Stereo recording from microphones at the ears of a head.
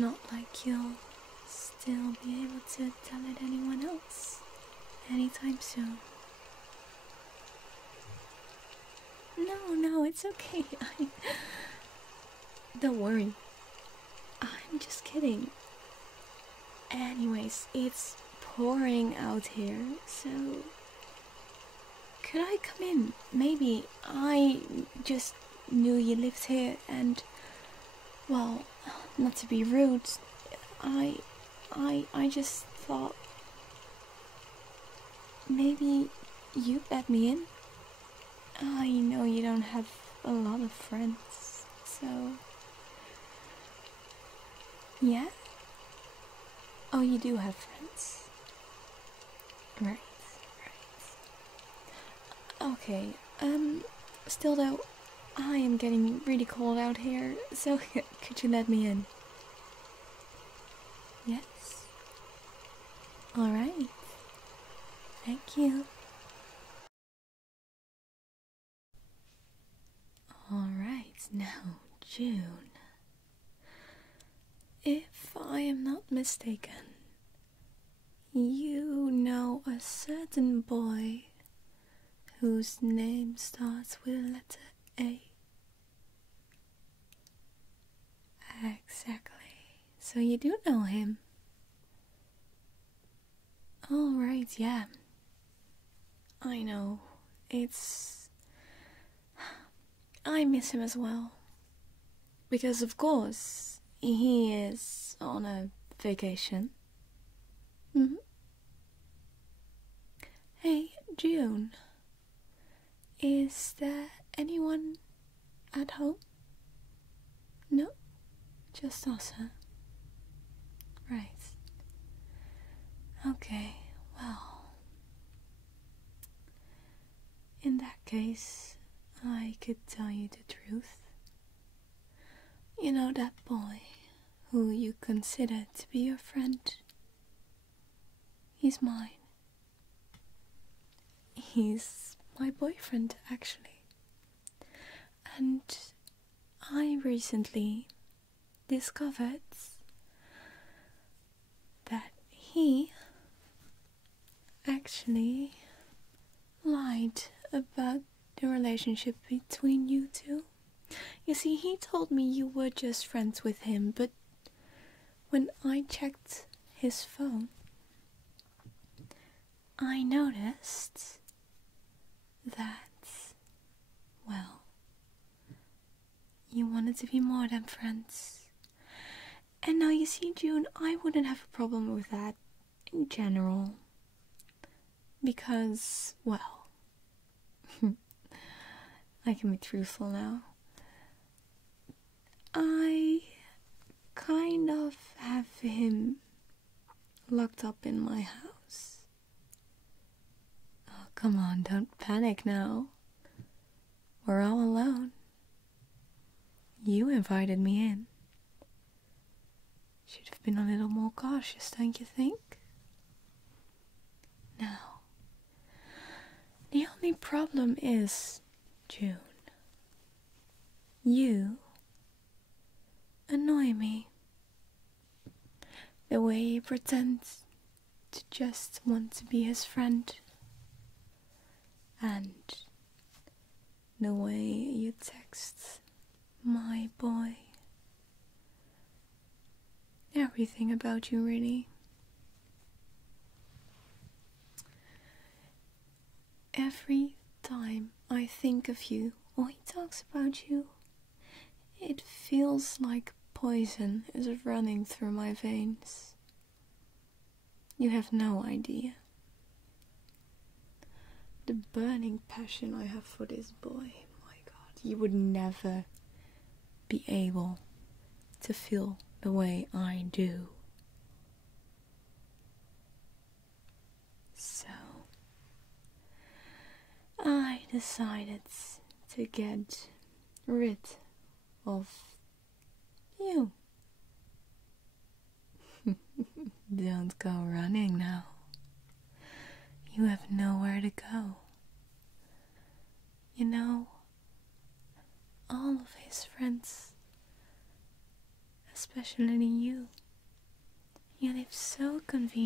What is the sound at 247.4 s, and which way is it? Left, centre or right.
Speech, right.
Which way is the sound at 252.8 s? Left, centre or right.
Right.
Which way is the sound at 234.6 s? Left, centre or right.
Centre.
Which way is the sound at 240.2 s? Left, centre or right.
Centre.